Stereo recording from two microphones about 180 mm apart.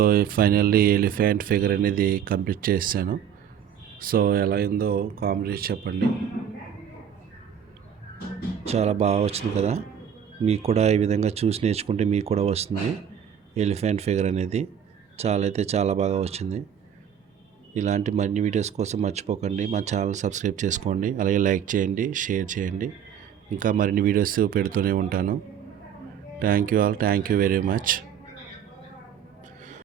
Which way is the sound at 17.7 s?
40° right (ahead or behind).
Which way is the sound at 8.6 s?
35° right (ahead or behind).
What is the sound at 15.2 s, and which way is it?
Speech, 35° right (ahead or behind).